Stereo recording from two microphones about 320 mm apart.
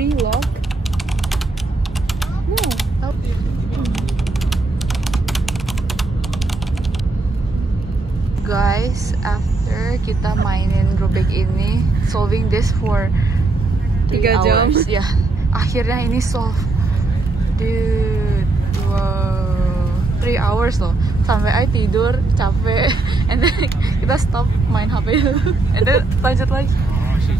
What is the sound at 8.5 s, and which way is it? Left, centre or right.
Speech, centre.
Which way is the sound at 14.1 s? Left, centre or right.
Right.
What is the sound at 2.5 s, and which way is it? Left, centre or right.
Mechanisms, centre.